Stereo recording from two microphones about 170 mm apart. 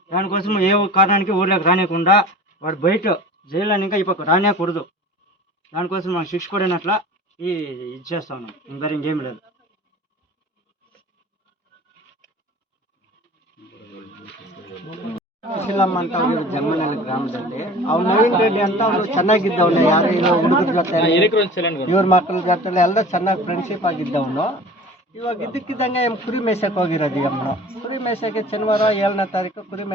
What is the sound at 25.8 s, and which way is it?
Speech, 40° left (ahead or behind).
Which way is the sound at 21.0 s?
90° left.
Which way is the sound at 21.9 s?
40° left (ahead or behind).